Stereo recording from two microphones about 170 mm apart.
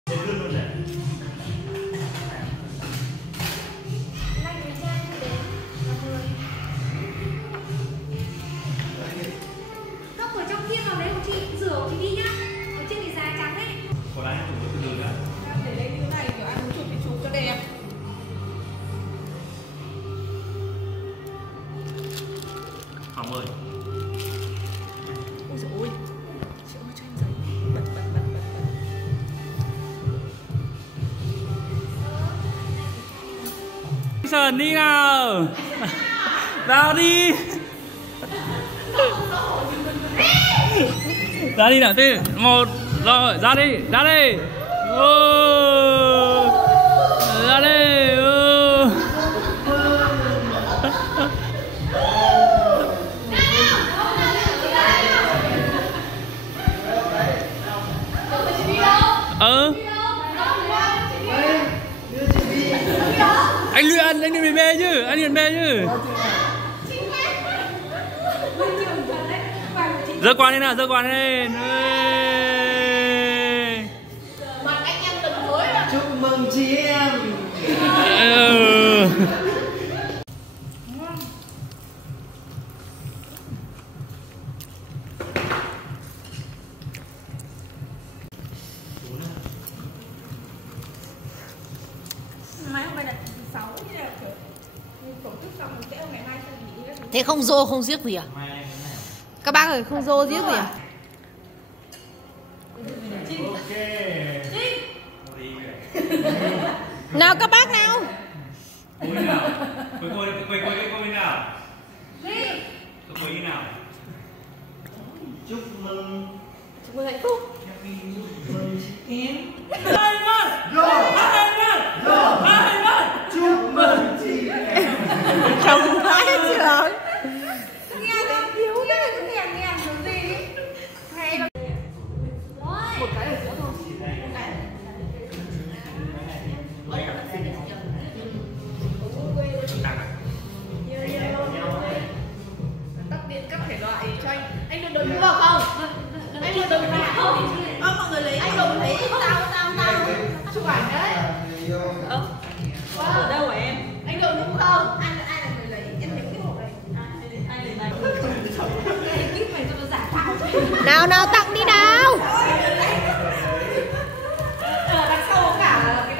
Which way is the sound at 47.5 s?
5° right (ahead or behind).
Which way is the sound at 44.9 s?
5° right (ahead or behind).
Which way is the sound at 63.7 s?
5° right (ahead or behind).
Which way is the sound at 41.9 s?
10° left (ahead or behind).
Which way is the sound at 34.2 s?
Centre (ahead or behind).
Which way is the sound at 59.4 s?
Centre (ahead or behind).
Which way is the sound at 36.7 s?
15° left (ahead or behind).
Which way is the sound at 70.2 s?
Centre (ahead or behind).